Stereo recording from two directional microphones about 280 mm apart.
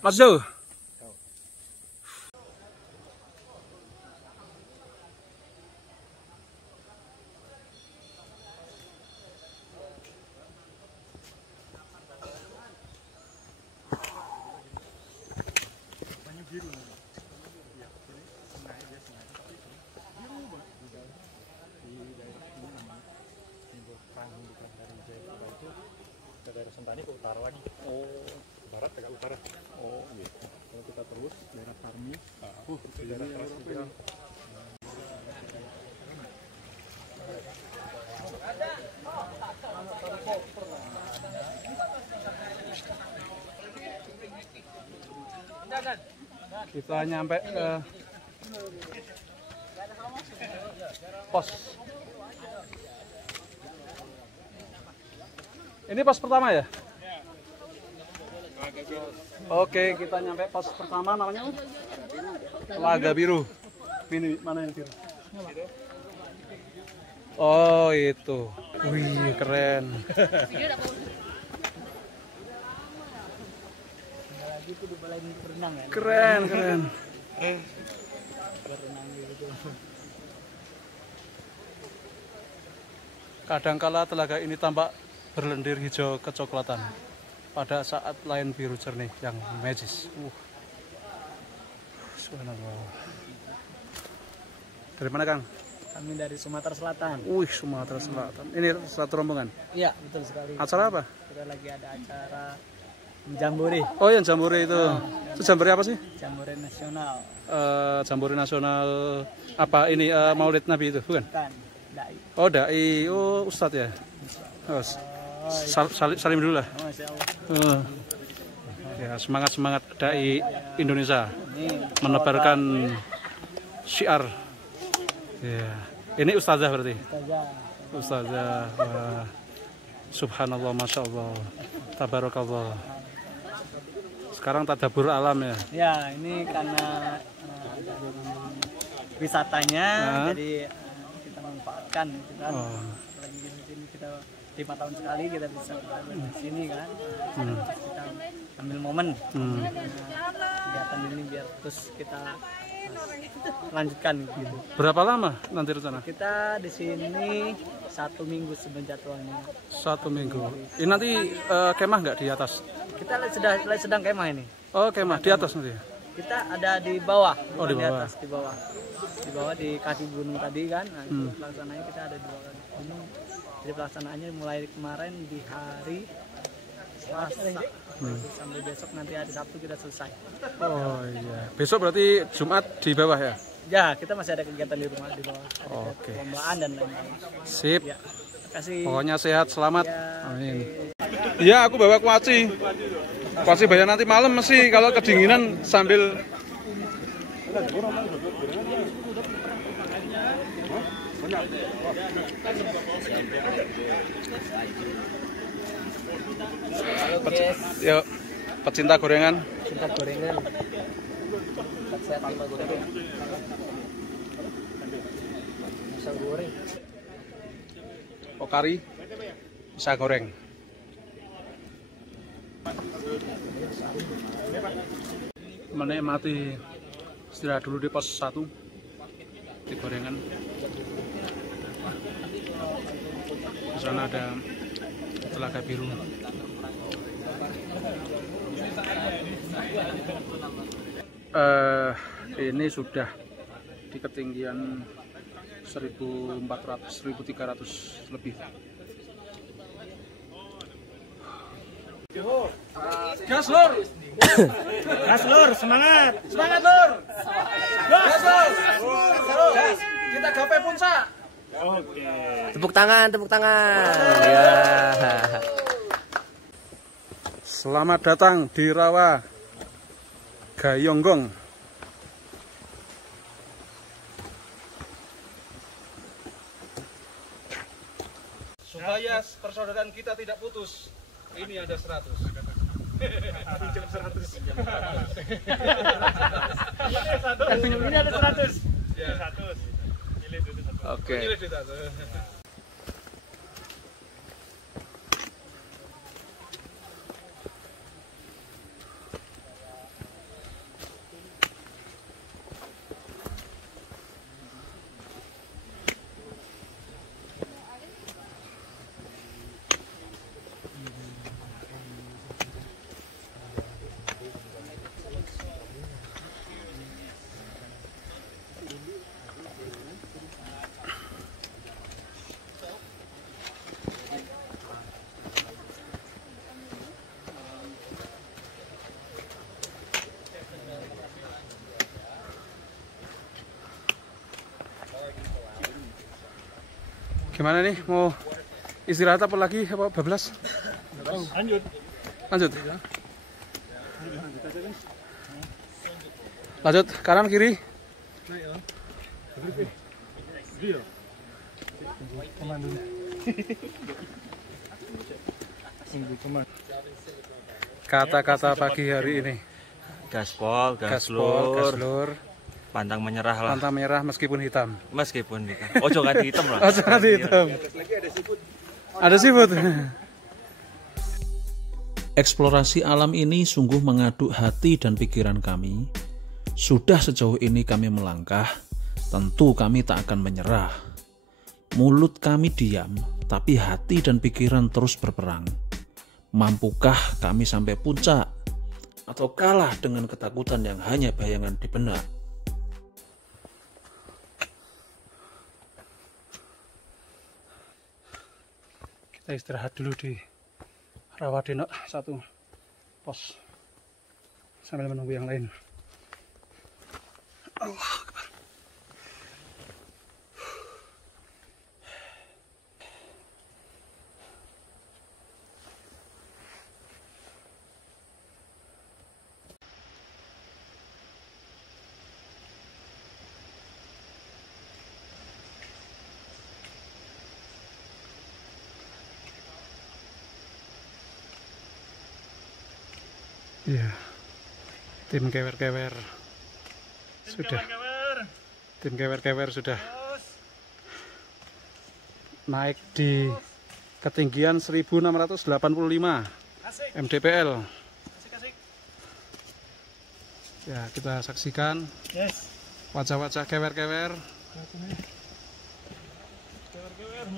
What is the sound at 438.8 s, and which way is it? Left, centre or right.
Speech, centre.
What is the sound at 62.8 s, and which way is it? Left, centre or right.
Speech, centre.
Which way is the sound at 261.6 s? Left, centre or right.
Left.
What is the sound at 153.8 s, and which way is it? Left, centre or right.
Speech, centre.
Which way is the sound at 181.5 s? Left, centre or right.
Centre.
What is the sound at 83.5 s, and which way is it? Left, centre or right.
Speech, centre.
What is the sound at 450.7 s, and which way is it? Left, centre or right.
Speech, centre.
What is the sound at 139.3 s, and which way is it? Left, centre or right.
Speech, centre.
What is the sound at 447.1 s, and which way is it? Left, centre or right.
Speech, centre.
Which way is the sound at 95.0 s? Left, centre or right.
Centre.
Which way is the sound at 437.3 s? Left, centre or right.
Centre.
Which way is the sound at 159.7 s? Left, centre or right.
Centre.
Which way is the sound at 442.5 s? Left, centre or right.
Centre.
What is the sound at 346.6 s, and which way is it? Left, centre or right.
A man's voice, centre.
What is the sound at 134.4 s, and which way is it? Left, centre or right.
Speech, centre.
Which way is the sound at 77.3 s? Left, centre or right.
Right.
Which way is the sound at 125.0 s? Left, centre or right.
Centre.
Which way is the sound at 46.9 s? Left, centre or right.
Centre.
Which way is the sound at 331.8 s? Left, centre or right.
Centre.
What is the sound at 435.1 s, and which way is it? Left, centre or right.
Speech, centre.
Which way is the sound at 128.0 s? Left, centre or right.
Centre.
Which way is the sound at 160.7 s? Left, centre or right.
Centre.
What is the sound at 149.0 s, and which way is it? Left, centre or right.
Speech, centre.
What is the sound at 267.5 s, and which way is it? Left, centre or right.
Speech, centre.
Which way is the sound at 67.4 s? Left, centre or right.
Centre.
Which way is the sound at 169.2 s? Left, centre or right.
Centre.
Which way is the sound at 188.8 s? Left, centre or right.
Centre.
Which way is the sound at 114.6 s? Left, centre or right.
Centre.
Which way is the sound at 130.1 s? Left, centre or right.
Centre.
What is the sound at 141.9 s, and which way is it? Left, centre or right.
A man's voice, centre.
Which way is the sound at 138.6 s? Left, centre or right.
Centre.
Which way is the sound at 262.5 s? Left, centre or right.
Centre.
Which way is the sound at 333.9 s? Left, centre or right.
Centre.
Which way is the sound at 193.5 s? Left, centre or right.
Centre.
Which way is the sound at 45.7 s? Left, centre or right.
Centre.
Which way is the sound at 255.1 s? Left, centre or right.
Left.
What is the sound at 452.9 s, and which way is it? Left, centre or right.
Speech, centre.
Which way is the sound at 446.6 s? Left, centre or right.
Centre.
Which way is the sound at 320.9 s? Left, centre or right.
Centre.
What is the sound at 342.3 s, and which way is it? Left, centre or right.
Speech, centre.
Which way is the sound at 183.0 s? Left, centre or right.
Centre.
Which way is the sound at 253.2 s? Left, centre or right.
Centre.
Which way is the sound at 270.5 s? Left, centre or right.
Centre.